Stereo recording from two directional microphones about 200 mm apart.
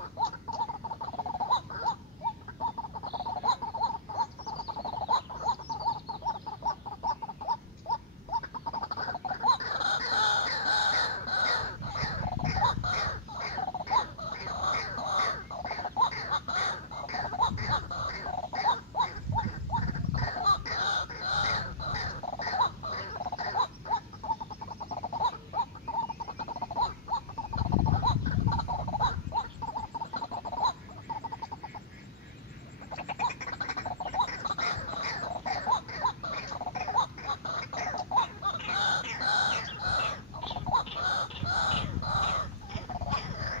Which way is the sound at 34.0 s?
35° left (ahead or behind).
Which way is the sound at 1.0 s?
35° left (ahead or behind).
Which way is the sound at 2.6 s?
35° left (ahead or behind).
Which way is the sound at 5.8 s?
30° left (ahead or behind).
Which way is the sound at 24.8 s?
30° left (ahead or behind).